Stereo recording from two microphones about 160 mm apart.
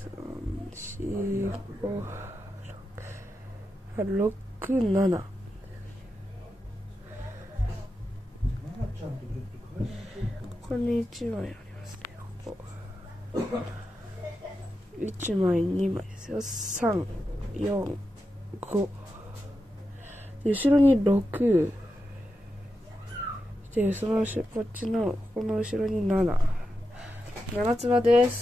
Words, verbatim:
よん、ご、ろく、なな。ここにいちまいありますね。ここいちまい、にまいですよ。さん、よん、ご。後ろにろく。で、そのこっちのこの後ろになな。ななつばです。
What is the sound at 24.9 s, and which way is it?
Speech, centre (ahead or behind).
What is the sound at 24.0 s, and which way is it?
Speech, 10° right (ahead or behind).